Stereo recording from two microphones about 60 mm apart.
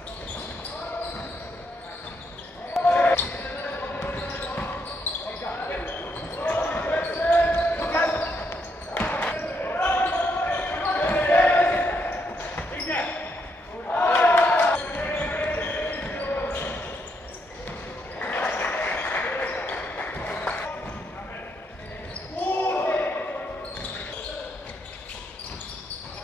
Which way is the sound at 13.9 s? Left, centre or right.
Left.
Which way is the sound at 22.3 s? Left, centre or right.
Left.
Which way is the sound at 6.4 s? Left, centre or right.
Left.